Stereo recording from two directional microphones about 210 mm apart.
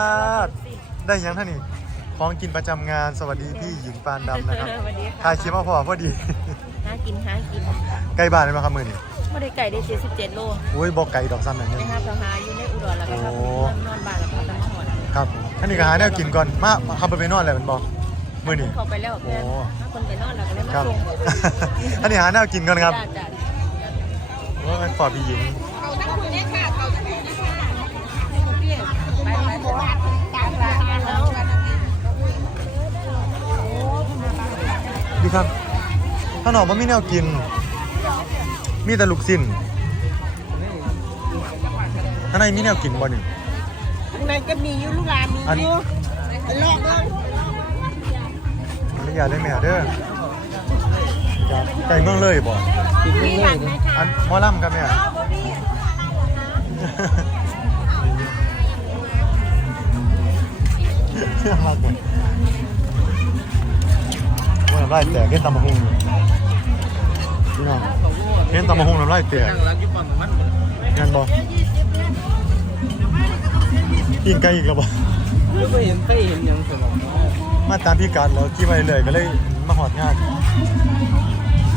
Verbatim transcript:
ได้ยังท่านี่ของกินประจำงานสวัสดีพี่หญิงปานดำนะครับถ่ายคลิปมาพอพอดีหากินหากินไก่บ้านเลยไหมครับมือนี่ไม่ได้ไก่ได้เจ็ดสิบเจ็ดโลโอ้ยบอกไก่ดอกซ้ำแบบนี้นะครับเราหาอยู่ในอุดรแล้วก็ครับนอนบ้านแล้วก็นอนหอดครับท่านี่ก็หาแนวกินก่อนมาขับไปนอนอะไรมันบอกมือนี่เขาไปแล้วโอ้คนไปนอนแล้วก็เลยมาส่งท่านี่หาแนวกินก่อนครับว่าเป็นปอพี่หญิงดีครับถ้าหนอกมันไม่แนวกินมีแต่ลูกสิ้นข้างในมีแนวกินบ่หนึ่งข้างในก็มีอยู่ลูกหลานมีอยู่ลอกเลยอย่าได้แม่เด้อใจเมืองเลยบ่อันหมอลำครับแม่มากเลยว่าน้ำลายแตกเห็นตำมะฮุ่งพี่น้องเห็นตำมะฮุ่งน้ำลายแตกงานบ่ยิงไกลอีกแล้วบ่ไม่เห็นไม่เห็นยังสมองมาตามพี่การเราที่ไปเลยก็เลยมาหอดงาน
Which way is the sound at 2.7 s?
15° left (ahead or behind).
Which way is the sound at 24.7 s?
30° left (ahead or behind).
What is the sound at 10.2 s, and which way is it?
Speech, 5° left (ahead or behind).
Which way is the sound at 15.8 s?
20° left (ahead or behind).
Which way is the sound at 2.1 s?
25° left (ahead or behind).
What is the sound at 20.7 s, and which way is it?
Speech, 15° left (ahead or behind).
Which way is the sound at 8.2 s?
15° left (ahead or behind).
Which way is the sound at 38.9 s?
20° left (ahead or behind).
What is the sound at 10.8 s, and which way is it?
A man's voice, 20° left (ahead or behind).